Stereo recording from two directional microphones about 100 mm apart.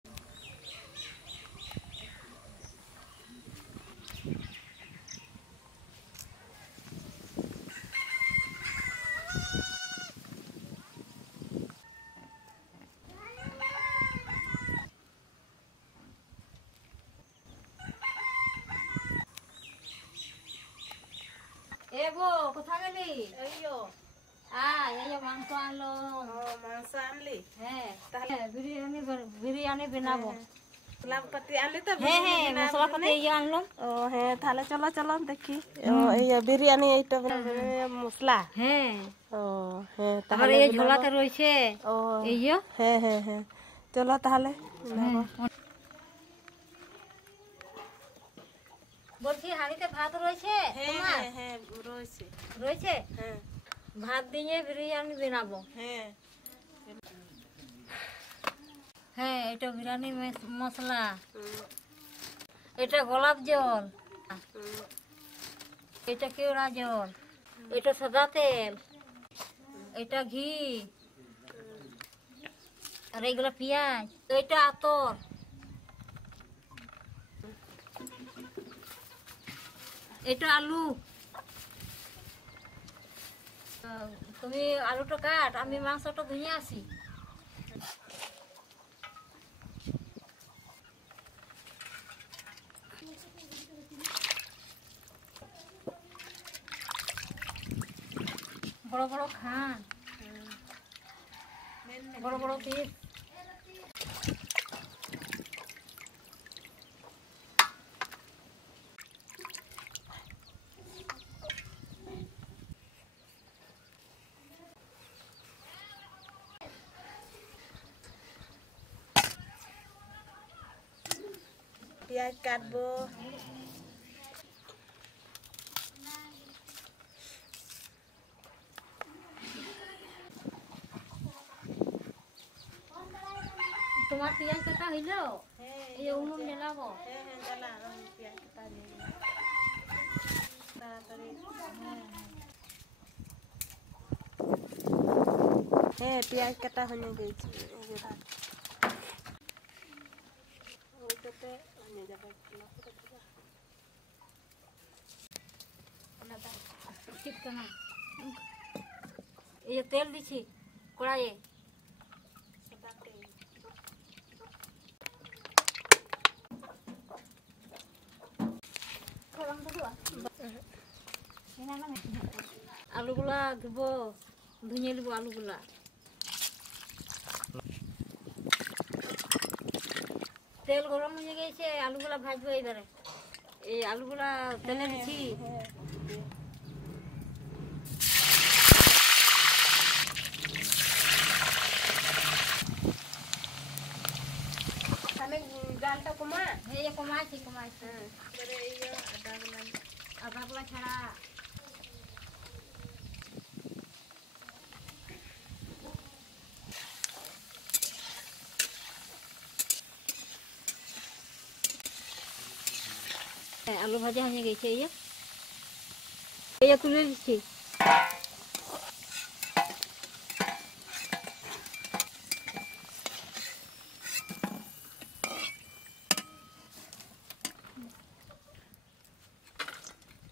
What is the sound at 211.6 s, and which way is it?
Stir, 5° right (ahead or behind).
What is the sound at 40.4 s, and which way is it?
Speech, 20° left (ahead or behind).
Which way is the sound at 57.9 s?
15° left (ahead or behind).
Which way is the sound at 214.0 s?
70° left (ahead or behind).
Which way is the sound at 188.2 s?
10° left (ahead or behind).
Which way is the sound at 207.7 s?
Centre (ahead or behind).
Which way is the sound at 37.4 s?
10° right (ahead or behind).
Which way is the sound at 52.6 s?
10° right (ahead or behind).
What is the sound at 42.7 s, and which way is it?
Speech, 45° right (ahead or behind).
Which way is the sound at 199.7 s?
10° left (ahead or behind).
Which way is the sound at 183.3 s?
15° right (ahead or behind).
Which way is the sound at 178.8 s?
50° left (ahead or behind).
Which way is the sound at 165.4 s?
Centre (ahead or behind).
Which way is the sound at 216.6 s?
40° left (ahead or behind).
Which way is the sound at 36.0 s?
30° right (ahead or behind).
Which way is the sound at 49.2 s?
Centre (ahead or behind).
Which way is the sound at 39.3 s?
45° right (ahead or behind).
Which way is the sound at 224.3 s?
10° left (ahead or behind).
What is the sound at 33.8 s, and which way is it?
Speech, 15° right (ahead or behind).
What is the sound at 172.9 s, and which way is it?
Speech, 10° right (ahead or behind).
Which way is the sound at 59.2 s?
Centre (ahead or behind).